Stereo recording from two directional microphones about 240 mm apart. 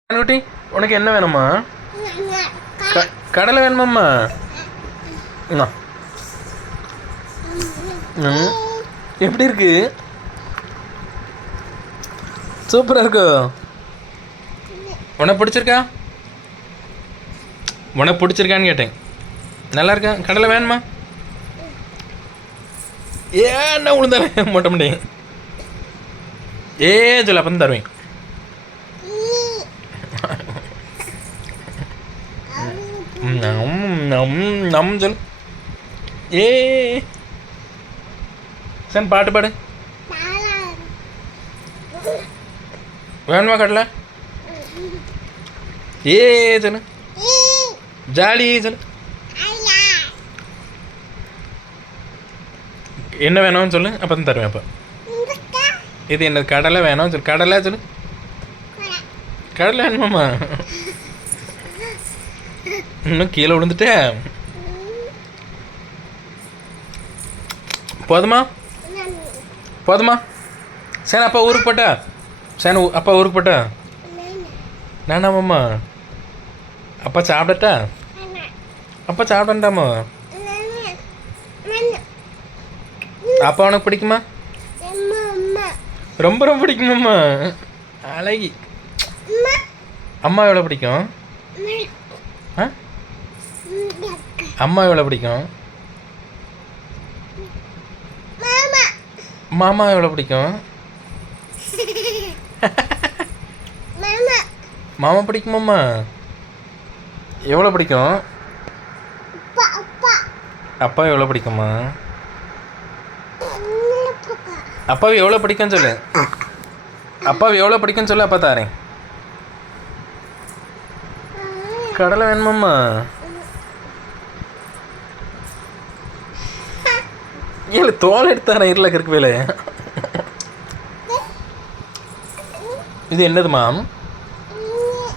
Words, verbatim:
குட்டி உனக்கு என்ன வேணுமா? க கடலை வேணுமாம்மா? ம் எப்படி இருக்கு? சூப்பராக இருக்கு. உனக்கு பிடிச்சிருக்கா? உனக்கு பிடிச்சிருக்கான்னு கேட்டேன். நல்லா இருக்கா? கடலை வேணுமா? ஏன்னா உளுந்தானே மொட்டை முடியும். ஏ சொல்ல அப்போ தான் தருவேன். நம் நம் நம் சொல். ஏ சரி பாட்டு பாடு. வேணுமா கடலை? ஏ சொல்லு. ஜாலி சொல்லு. என்ன வேணும்னு சொல்லு, அப்போ தான் தருவேன். அப்போ இது என்ன கடலை வேணும் சொல்லு. கடலை சொல்லு. கடலை வேணுமாம்மா? இன்னும் கீழே விழுந்துட்டேன். போதுமா? போதுமா? சரி அப்பா ஊருக்கு போட்டா? சரி அப்பா ஊருக்கு போட்டா? நானாமாம்மா? அப்பா சாப்பிடட்டா? அப்பா சாப்பிடண்டாமா? அப்பா உனக்கு பிடிக்குமா? ரொம்ப ரொம்ப பிடிக்குமாம்மா? அழகி. அம்மா எவ்வளோ பிடிக்கும்? ஆ அம்மா எவ்வளோ பிடிக்கும்? மாமா எவ்வளோ பிடிக்கும்? மாமா பிடிக்குமாம்மா? எவ்வளோ பிடிக்கும்? அப்பா எவ்வளோ பிடிக்குமா? அப்பாவை எவ்வளோ பிடிக்கும்னு சொல்லு. அப்பாவை எவ்வளோ பிடிக்கும்னு சொல்லு, அப்பா தாரேன். கடலை வேணுமாம்மா? இல்லை தோல் எடுத்தாரேன். இருள கிருக்கு வேலை. இது என்னதுமா?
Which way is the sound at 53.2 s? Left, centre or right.
Centre.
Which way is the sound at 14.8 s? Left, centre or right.
Centre.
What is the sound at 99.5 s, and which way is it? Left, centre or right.
A man's voice, centre.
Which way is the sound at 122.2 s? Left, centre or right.
Centre.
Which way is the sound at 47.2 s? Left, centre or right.
Centre.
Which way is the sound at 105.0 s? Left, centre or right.
Centre.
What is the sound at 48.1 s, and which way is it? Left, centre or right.
Speech, centre.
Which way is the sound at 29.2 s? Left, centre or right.
Centre.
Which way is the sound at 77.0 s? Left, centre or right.
Centre.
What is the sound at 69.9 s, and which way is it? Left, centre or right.
A man's voice, centre.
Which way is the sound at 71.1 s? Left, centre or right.
Centre.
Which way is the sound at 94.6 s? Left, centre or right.
Centre.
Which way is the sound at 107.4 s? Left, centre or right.
Centre.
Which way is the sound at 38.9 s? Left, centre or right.
Centre.